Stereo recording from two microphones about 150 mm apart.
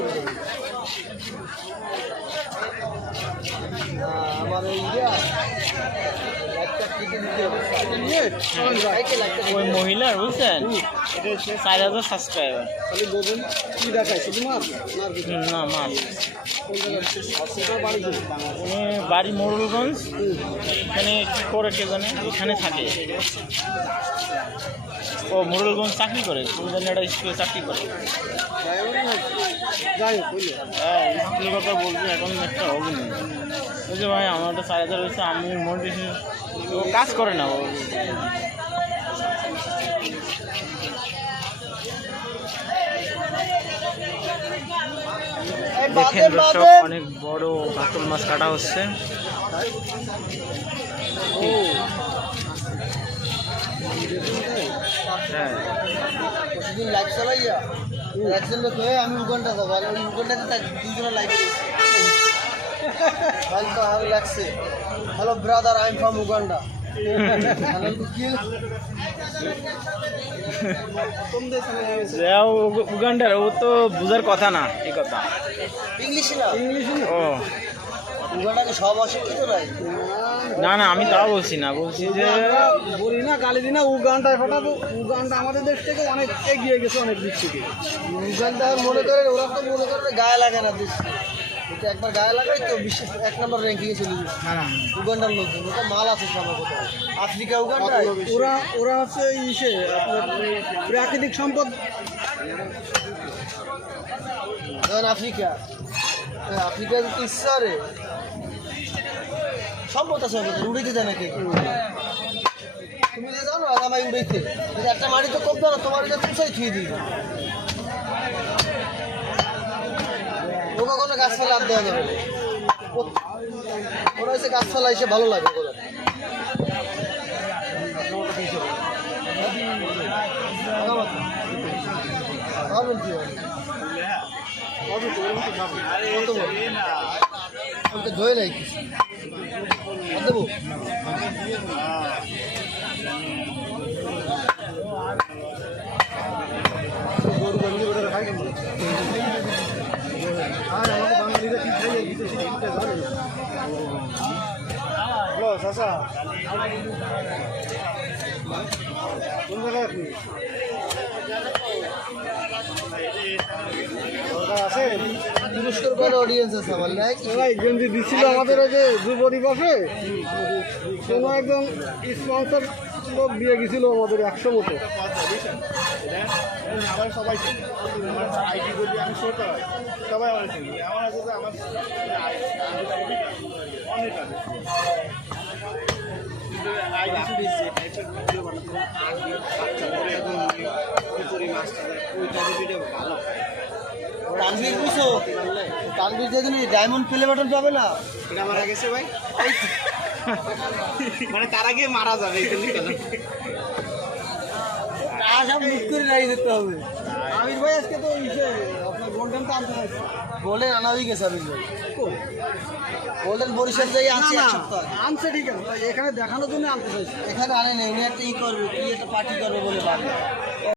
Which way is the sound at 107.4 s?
40° right (ahead or behind).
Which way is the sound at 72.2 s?
10° left (ahead or behind).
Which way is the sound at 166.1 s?
35° right (ahead or behind).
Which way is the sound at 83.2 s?
40° left (ahead or behind).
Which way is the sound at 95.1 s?
40° right (ahead or behind).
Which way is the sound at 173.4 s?
50° left (ahead or behind).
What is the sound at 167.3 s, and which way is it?
A man's voice, 45° left (ahead or behind).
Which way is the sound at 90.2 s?
45° right (ahead or behind).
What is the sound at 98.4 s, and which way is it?
Speech, 40° left (ahead or behind).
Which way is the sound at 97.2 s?
45° right (ahead or behind).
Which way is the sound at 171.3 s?
45° left (ahead or behind).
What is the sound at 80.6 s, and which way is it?
Speech, centre (ahead or behind).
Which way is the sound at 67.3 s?
45° left (ahead or behind).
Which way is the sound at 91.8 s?
35° right (ahead or behind).